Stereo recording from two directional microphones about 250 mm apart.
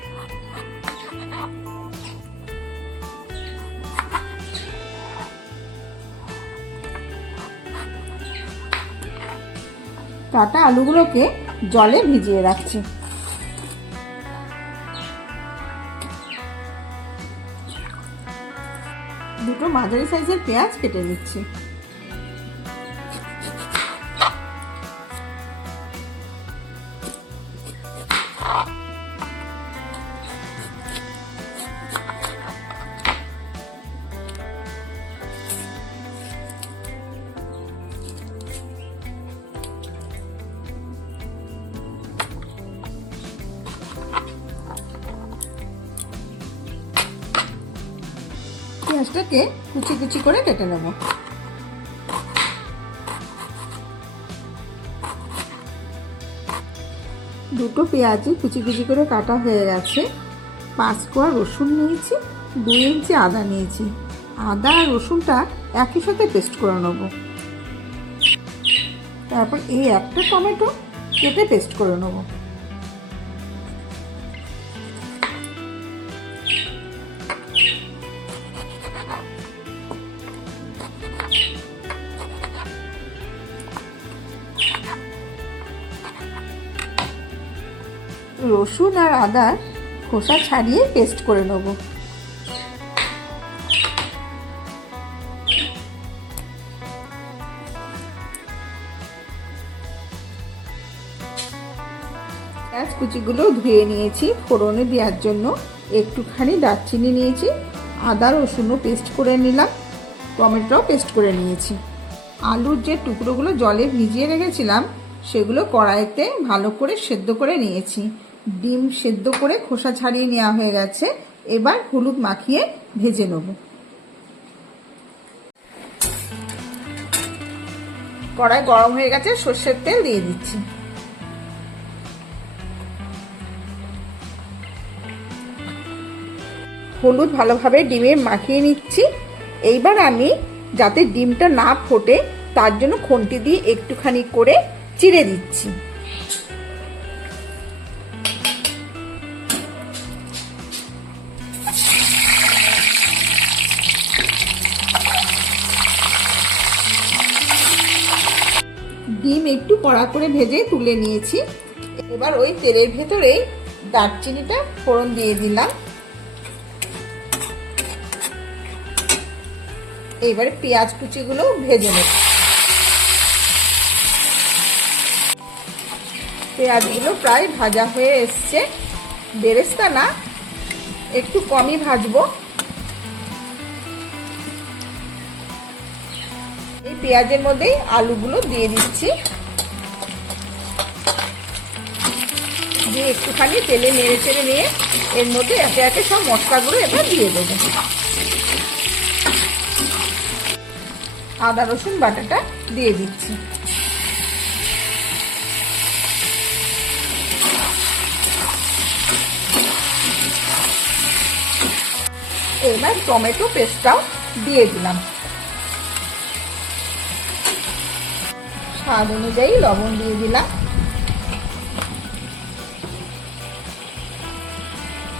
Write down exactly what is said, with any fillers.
কাটা আলুগুলোকে জলে ভিজিয়ে রাখছি। দুটো মাঝারি সাইজের পেঁয়াজ কেটে নিচ্ছি। পেঁয়াজটাকে কুচি কুচি করে কেটে নেব। দুটো পেঁয়াজই কুচি কুচি করে কাটা হয়ে গেছে। পাঁচ কোয়া রসুন নিয়েছি, দুই ইঞ্চি আদা নিয়েছি। আদা আর রসুনটা একই সাথে পেস্ট করে নেব। তারপর এই একটা টমেটো কেটে পেস্ট করে নেব। রসুন আর আদার খোসা ছাড়িয়ে পেস্ট করে নেব। পেঁয়াজ কুচিগুলো ধুয়ে নিয়েছি ফোড়নে দেওয়ার জন্য। একটুখানি দারচিনি নিয়েছি, আদা রসুনও পেস্ট করে নিলাম, টমেটোও পেস্ট করে নিয়েছি। আলুর যে টুকরোগুলো জলে ভিজিয়ে রেখেছিলাম সেগুলো কড়াইতে ভালো করে সেদ্ধ করে নিয়েছি। ডিম সেদ্ধ করে খোসা ছাড়িয়ে নেওয়া হয়ে গেছে। এবার হলুদ মাখিয়ে ভেজে নেব। কড়াই গরম হয়ে গেছে, সর্ষের তেল দিয়ে দিচ্ছি। হলুদ ভালোভাবে ডিমে মাখিয়ে নিচ্ছি। এইবার আমি যাতে ডিমটা না ফোটে তার জন্য খুন্তি দিয়ে একটুখানি করে চিড়ে দিচ্ছি। ডিম একটু কড়া করে ভেজে তুলে নিয়েছি। এবার ওই তেলের ভেতরেই দারচিনিটা ফোড়ন দিয়ে দিলাম। এবারে পেঁয়াজ কুচিগুলো ভেজে নেব। পেঁয়াজগুলো প্রায় ভাজা হয়ে এসছে। বেরেস্তা না, একটু কমই ভাজবো। এই পেঁয়াজের মধ্যেই আলুগুলো দিয়ে দিচ্ছি, দিয়ে একটুখানি তেলে নেড়ে চেড়ে নিয়ে এর মধ্যে একে একে সব মশলাগুলো এবার দিয়ে দেবো। আদা রসুন বাটাটা দিয়ে দিচ্ছি। এবার টমেটো পেস্টটাও দিয়ে দিলাম। স্বাদ অনুযায়ী লবণ দিয়ে দিলাম।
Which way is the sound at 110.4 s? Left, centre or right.
Left.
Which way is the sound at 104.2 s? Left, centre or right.
Centre.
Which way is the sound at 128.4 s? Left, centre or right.
Centre.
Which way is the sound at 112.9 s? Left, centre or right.
Centre.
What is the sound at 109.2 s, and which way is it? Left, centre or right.
Speech, centre.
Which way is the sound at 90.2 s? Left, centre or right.
Centre.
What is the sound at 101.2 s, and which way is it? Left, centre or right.
Music, centre.